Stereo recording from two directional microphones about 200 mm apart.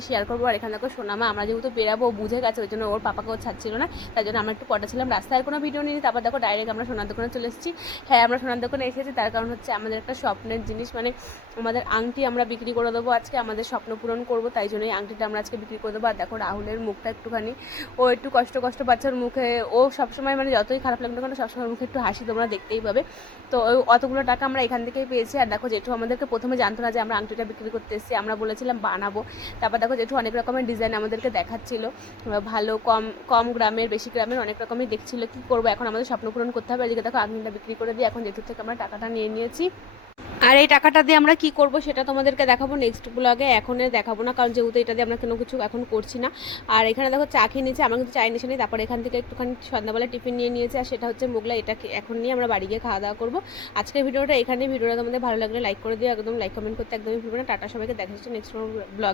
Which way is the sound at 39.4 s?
20° left (ahead or behind).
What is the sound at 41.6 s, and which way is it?
Speech, 30° left (ahead or behind).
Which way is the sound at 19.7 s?
20° left (ahead or behind).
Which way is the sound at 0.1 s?
20° left (ahead or behind).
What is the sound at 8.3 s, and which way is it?
A woman's voice, 10° left (ahead or behind).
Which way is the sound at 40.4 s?
45° left (ahead or behind).